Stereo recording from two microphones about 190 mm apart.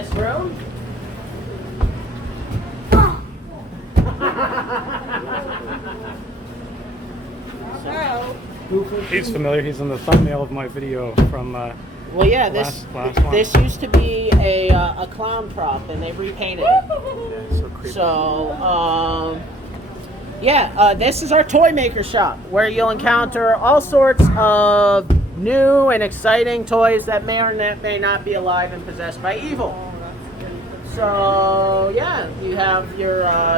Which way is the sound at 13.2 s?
55° left (ahead or behind).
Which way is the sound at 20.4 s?
35° right (ahead or behind).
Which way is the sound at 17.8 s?
35° right (ahead or behind).